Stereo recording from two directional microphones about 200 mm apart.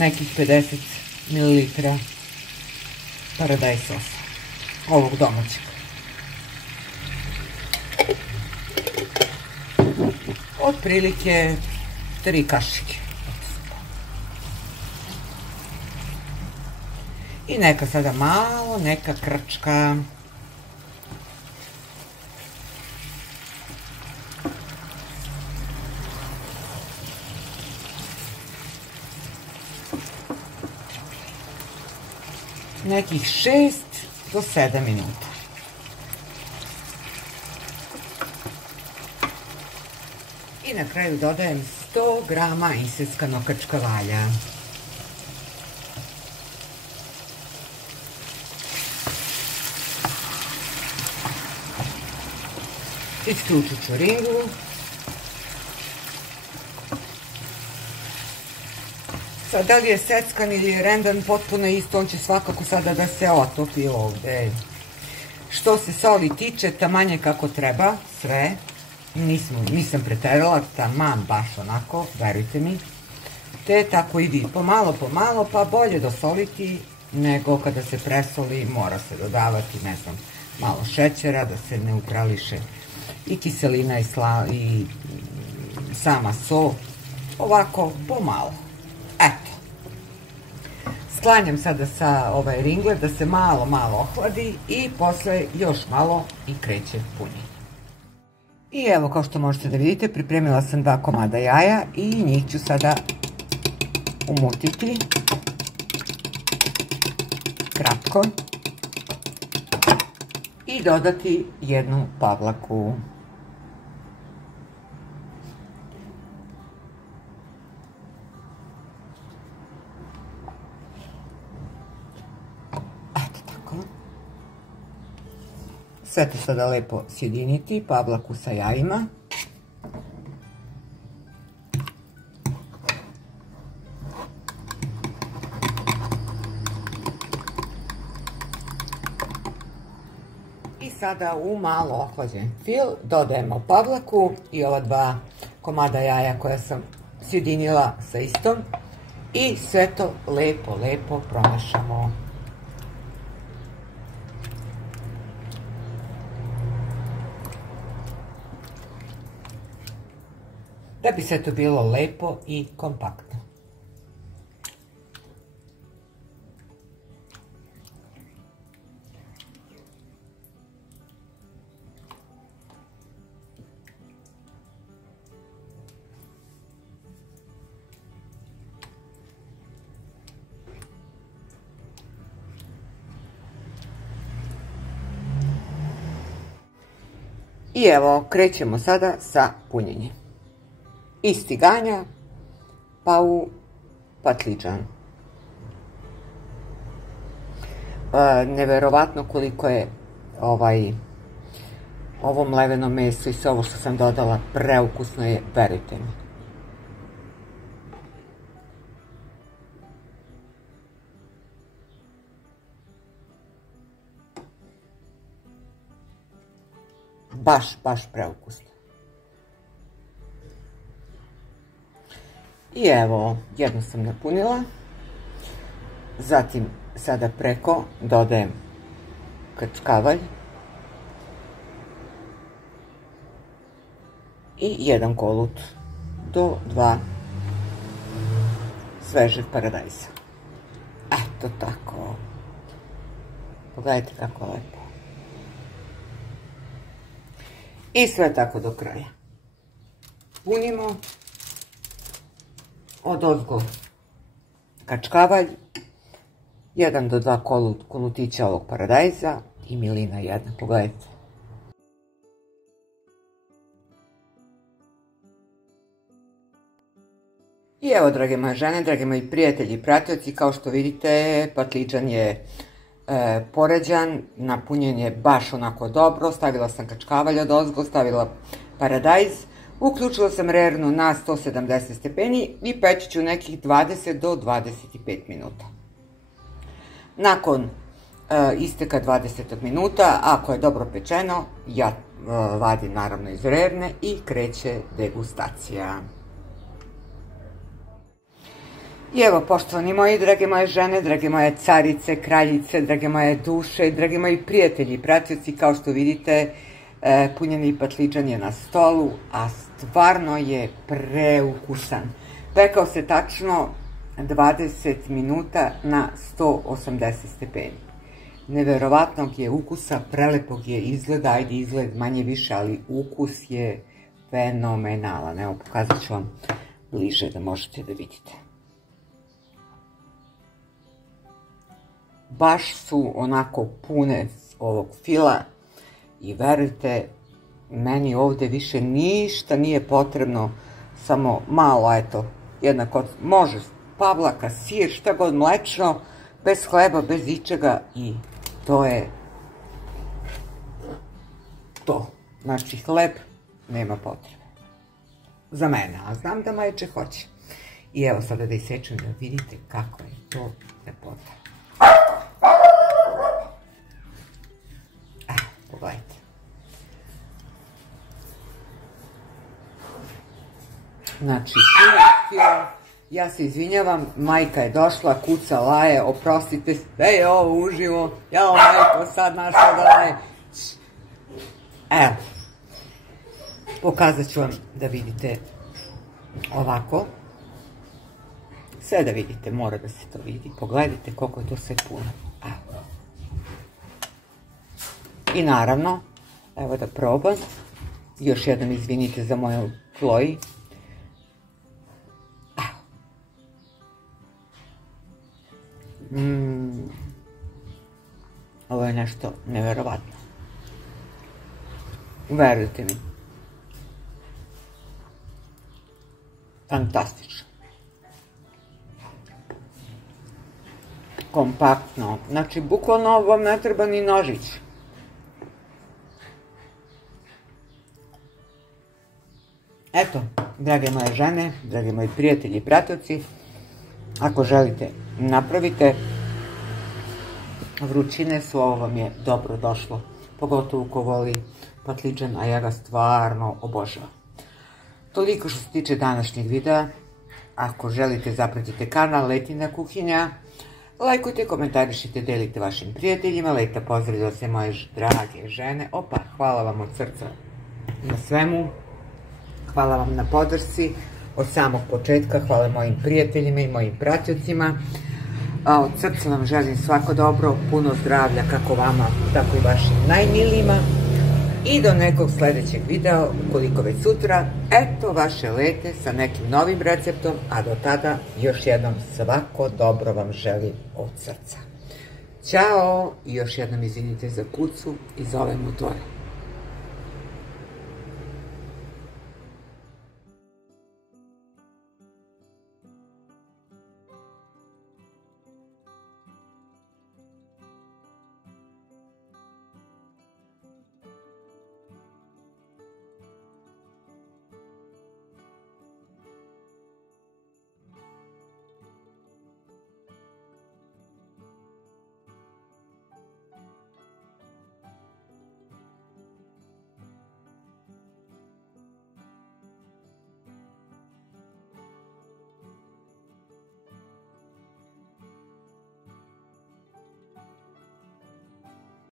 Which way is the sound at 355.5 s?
30° right (ahead or behind).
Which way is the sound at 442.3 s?
5° right (ahead or behind).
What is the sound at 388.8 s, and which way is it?
Speech, 5° right (ahead or behind).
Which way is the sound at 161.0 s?
35° right (ahead or behind).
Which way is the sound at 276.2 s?
Centre (ahead or behind).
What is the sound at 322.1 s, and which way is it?
Speech, 15° right (ahead or behind).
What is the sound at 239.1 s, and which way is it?
Speech, 20° left (ahead or behind).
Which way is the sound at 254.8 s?
5° right (ahead or behind).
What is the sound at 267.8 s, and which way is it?
Speech, 5° left (ahead or behind).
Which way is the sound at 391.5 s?
5° right (ahead or behind).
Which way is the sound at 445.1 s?
Centre (ahead or behind).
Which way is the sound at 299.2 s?
5° right (ahead or behind).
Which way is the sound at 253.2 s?
40° right (ahead or behind).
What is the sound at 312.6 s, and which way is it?
Speech, 10° right (ahead or behind).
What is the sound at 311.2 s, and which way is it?
Speech, 35° right (ahead or behind).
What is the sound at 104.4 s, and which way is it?
Speech, centre (ahead or behind).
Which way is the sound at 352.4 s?
10° right (ahead or behind).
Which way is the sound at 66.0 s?
30° left (ahead or behind).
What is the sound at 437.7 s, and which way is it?
Speech, 15° right (ahead or behind).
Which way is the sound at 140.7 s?
10° right (ahead or behind).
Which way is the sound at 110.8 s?
10° left (ahead or behind).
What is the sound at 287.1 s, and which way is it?
Speech, centre (ahead or behind).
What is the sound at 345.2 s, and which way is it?
Speech, 5° left (ahead or behind).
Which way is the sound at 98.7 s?
Centre (ahead or behind).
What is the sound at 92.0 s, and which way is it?
Speech, 25° left (ahead or behind).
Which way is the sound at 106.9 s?
Centre (ahead or behind).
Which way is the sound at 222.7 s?
15° left (ahead or behind).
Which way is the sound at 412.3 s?
5° right (ahead or behind).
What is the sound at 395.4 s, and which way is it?
Speech, centre (ahead or behind).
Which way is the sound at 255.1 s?
15° left (ahead or behind).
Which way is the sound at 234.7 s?
10° left (ahead or behind).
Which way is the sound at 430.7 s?
30° right (ahead or behind).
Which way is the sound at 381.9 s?
25° right (ahead or behind).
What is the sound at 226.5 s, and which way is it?
Speech, 15° left (ahead or behind).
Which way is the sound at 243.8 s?
15° left (ahead or behind).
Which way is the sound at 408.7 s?
5° right (ahead or behind).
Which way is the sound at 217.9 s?
20° left (ahead or behind).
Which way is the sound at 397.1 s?
5° right (ahead or behind).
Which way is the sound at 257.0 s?
10° left (ahead or behind).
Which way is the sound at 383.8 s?
40° right (ahead or behind).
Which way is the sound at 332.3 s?
5° left (ahead or behind).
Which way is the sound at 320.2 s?
40° right (ahead or behind).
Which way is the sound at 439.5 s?
10° left (ahead or behind).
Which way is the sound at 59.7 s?
35° left (ahead or behind).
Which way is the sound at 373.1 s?
25° right (ahead or behind).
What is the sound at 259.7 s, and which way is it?
Speech, 10° right (ahead or behind).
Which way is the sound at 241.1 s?
10° left (ahead or behind).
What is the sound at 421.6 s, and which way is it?
Speech, centre (ahead or behind).